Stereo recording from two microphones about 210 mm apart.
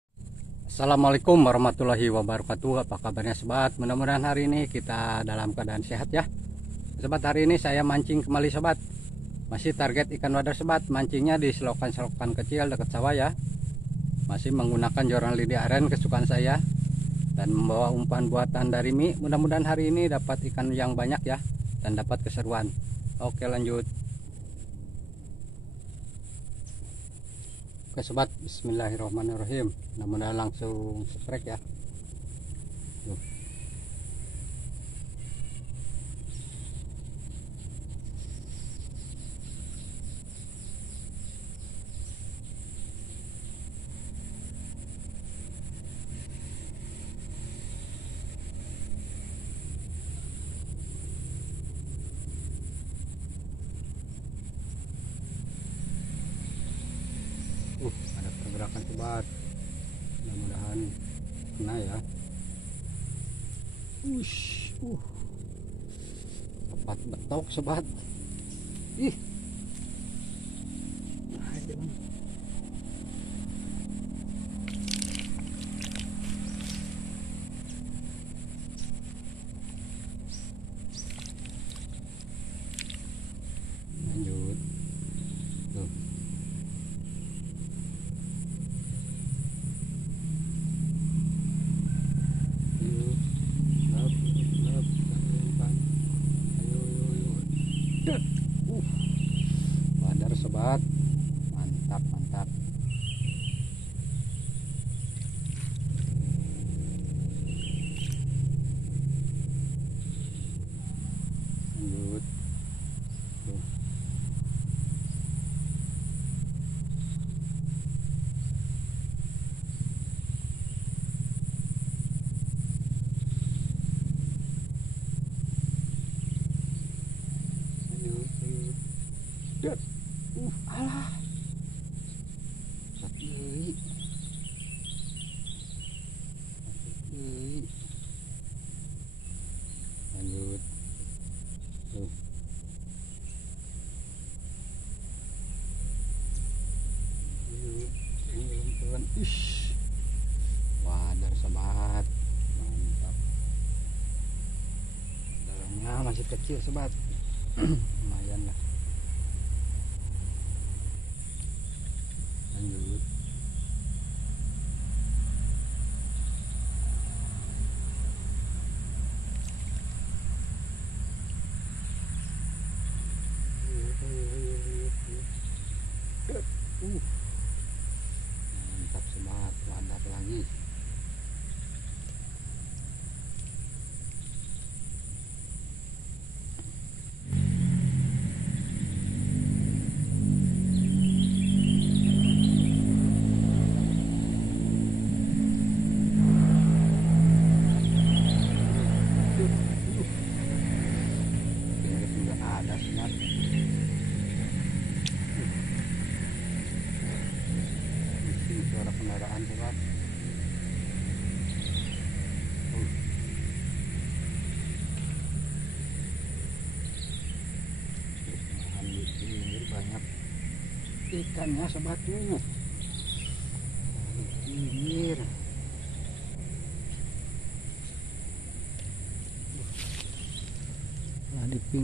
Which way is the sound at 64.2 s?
20° left (ahead or behind).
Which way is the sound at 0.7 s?
5° left (ahead or behind).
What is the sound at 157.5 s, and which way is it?
Wild animals, 15° left (ahead or behind).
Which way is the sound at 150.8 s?
15° left (ahead or behind).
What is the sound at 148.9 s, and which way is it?
Cricket, 15° left (ahead or behind).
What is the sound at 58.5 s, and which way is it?
Speech, 15° left (ahead or behind).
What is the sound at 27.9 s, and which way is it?
A man's voice, 20° left (ahead or behind).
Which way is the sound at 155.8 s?
15° left (ahead or behind).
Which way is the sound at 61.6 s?
15° left (ahead or behind).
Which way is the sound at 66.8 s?
20° left (ahead or behind).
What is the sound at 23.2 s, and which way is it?
Speech, 5° left (ahead or behind).